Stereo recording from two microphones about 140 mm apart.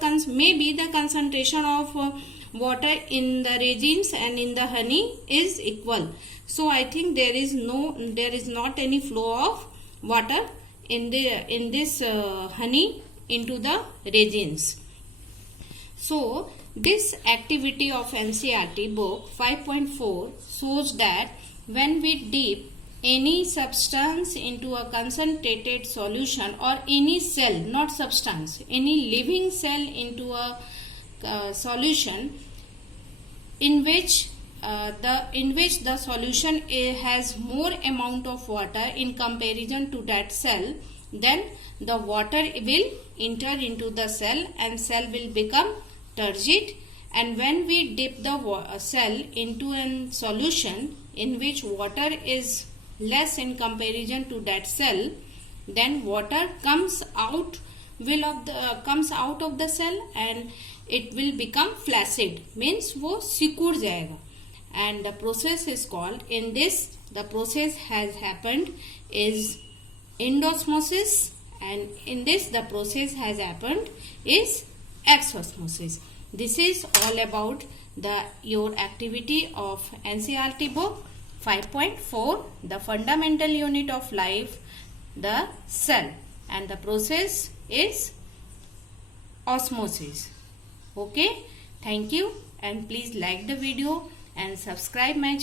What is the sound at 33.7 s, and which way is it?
A woman's voice, 55° right (ahead or behind).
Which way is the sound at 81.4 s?
30° right (ahead or behind).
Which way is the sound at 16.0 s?
55° right (ahead or behind).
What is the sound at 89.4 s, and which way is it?
A woman's voice, 30° right (ahead or behind).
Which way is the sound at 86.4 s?
30° right (ahead or behind).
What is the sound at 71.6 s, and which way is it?
A woman's voice, 55° right (ahead or behind).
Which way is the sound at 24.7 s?
55° right (ahead or behind).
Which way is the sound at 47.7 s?
60° right (ahead or behind).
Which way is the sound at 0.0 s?
55° right (ahead or behind).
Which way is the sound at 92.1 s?
20° right (ahead or behind).